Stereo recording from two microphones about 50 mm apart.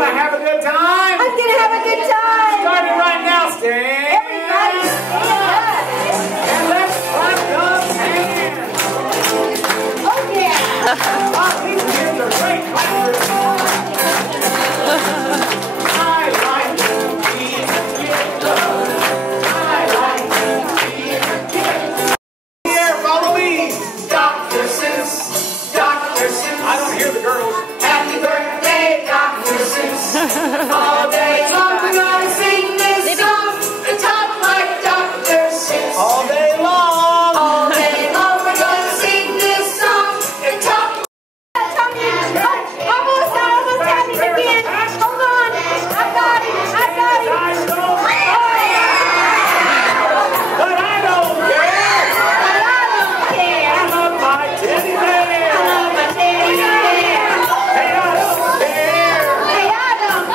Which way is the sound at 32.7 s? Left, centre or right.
Centre.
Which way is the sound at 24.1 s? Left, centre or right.
Centre.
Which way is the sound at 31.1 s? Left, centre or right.
Right.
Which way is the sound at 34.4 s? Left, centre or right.
Centre.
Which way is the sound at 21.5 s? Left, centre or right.
Right.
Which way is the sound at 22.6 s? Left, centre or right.
Centre.